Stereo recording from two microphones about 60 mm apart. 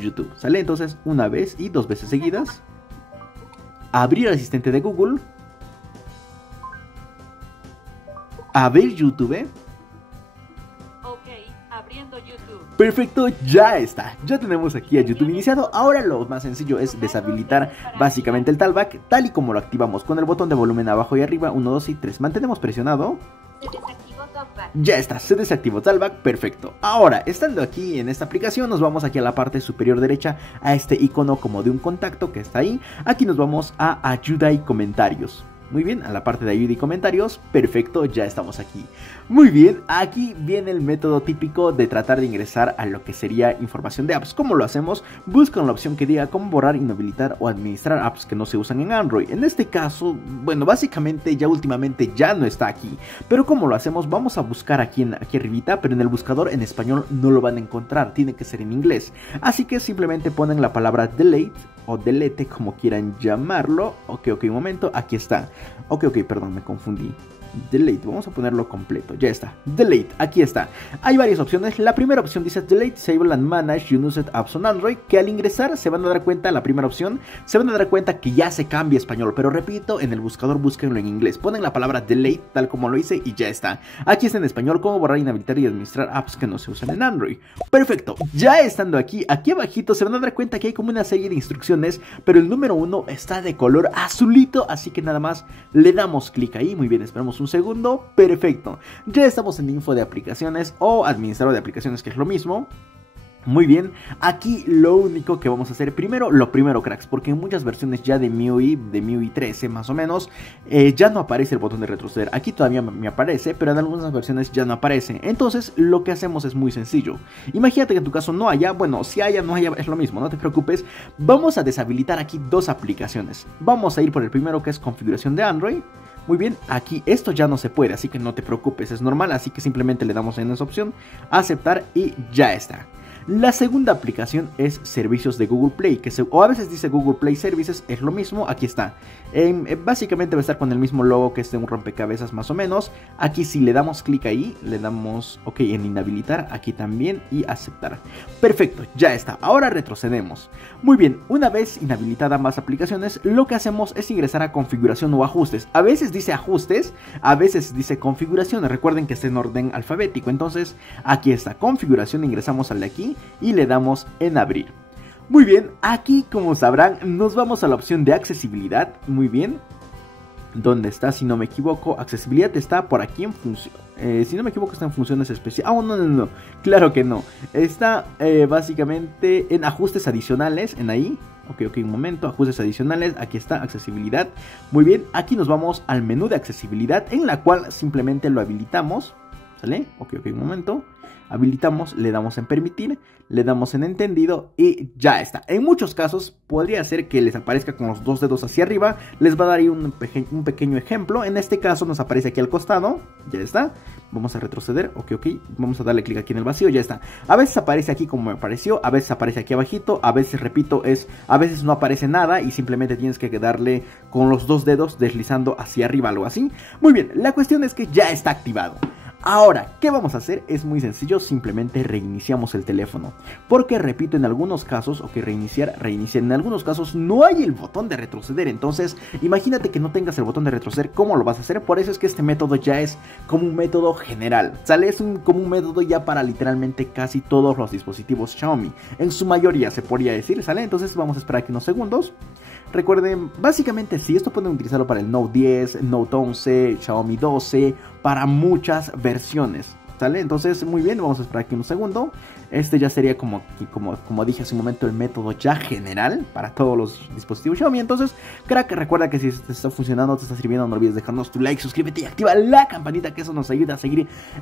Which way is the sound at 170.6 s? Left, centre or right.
Left.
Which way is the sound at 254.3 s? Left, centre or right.
Left.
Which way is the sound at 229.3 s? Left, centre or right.
Left.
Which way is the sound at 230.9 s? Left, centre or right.
Left.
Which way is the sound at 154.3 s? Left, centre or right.
Left.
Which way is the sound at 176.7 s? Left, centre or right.
Left.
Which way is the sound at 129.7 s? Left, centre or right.
Left.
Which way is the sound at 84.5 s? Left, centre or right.
Centre.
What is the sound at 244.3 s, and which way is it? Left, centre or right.
Speech, left.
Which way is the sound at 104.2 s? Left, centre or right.
Left.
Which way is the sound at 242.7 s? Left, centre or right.
Left.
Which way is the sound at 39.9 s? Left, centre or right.
Left.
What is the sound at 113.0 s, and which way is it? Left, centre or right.
Speech, left.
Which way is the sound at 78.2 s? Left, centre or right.
Left.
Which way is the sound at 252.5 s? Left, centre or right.
Left.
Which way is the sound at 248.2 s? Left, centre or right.
Centre.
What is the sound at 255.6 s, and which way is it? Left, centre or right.
Speech, left.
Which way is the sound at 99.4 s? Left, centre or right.
Left.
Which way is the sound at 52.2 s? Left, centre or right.
Centre.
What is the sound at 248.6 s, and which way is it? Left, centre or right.
Speech, left.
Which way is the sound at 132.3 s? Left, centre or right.
Centre.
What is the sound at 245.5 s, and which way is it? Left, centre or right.
Speech, left.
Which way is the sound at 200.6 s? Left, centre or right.
Left.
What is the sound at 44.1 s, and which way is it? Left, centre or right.
Speech, left.